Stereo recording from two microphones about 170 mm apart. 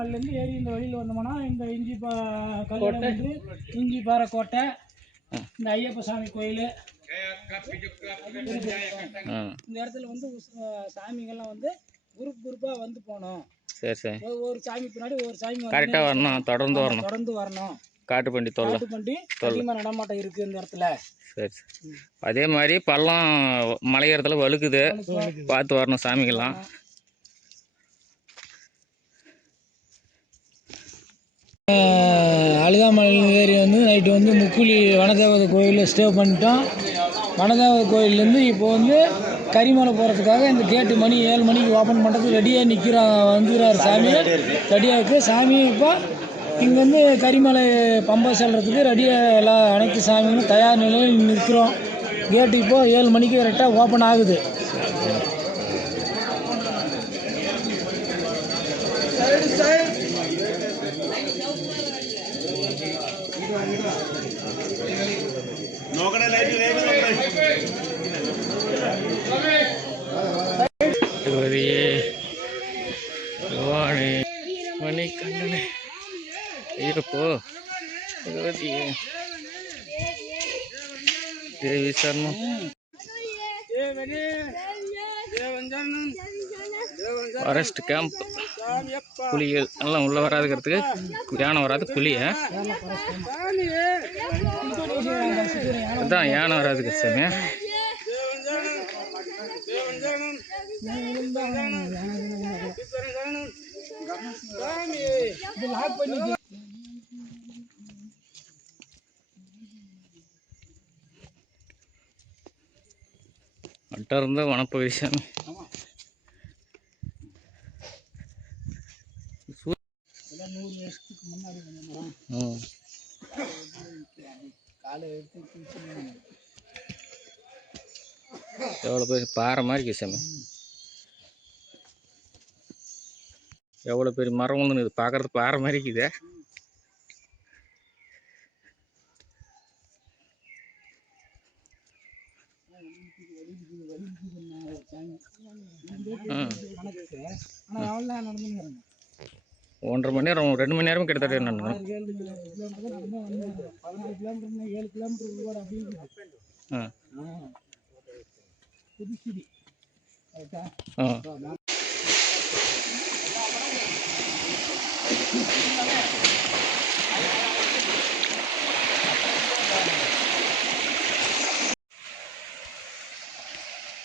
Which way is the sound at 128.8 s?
Centre (ahead or behind).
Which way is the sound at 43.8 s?
25° right (ahead or behind).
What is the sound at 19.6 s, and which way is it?
Speech, centre (ahead or behind).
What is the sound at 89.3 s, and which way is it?
Speech, centre (ahead or behind).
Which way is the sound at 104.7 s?
20° left (ahead or behind).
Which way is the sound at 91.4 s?
Centre (ahead or behind).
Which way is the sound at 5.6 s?
90° left.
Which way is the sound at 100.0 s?
40° left (ahead or behind).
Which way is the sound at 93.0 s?
25° left (ahead or behind).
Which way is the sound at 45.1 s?
20° left (ahead or behind).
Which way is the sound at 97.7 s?
40° left (ahead or behind).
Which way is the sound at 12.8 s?
15° left (ahead or behind).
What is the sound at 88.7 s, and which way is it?
Speech, 35° left (ahead or behind).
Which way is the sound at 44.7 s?
5° left (ahead or behind).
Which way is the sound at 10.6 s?
10° right (ahead or behind).